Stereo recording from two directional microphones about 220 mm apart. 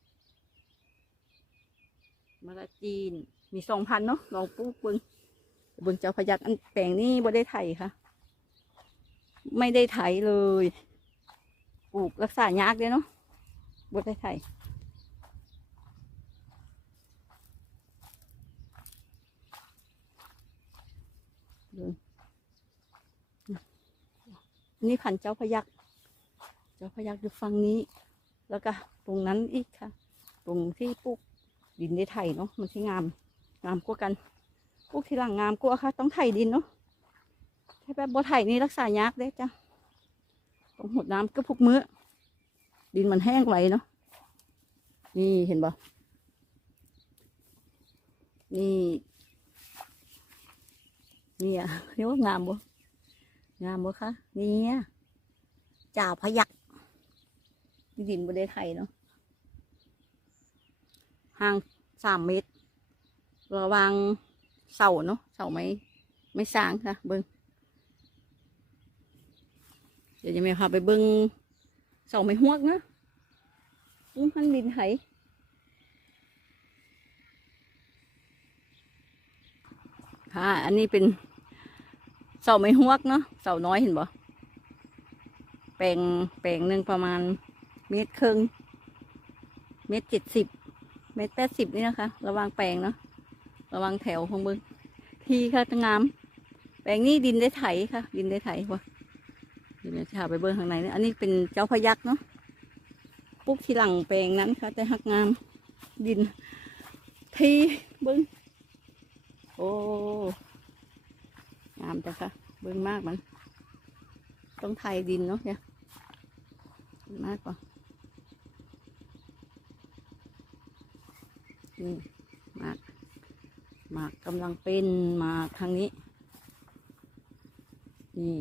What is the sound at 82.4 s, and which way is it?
Speech, centre (ahead or behind).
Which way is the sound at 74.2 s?
40° right (ahead or behind).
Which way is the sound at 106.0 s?
40° right (ahead or behind).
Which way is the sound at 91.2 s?
10° right (ahead or behind).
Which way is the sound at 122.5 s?
5° left (ahead or behind).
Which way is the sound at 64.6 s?
20° right (ahead or behind).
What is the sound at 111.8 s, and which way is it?
Speech, 5° right (ahead or behind).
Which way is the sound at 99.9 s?
Centre (ahead or behind).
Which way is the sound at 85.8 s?
Centre (ahead or behind).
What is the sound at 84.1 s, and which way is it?
Vehicle, 35° left (ahead or behind).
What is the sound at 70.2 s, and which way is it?
Speech, 40° right (ahead or behind).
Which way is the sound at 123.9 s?
5° left (ahead or behind).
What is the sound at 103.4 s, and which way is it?
Speech, 25° right (ahead or behind).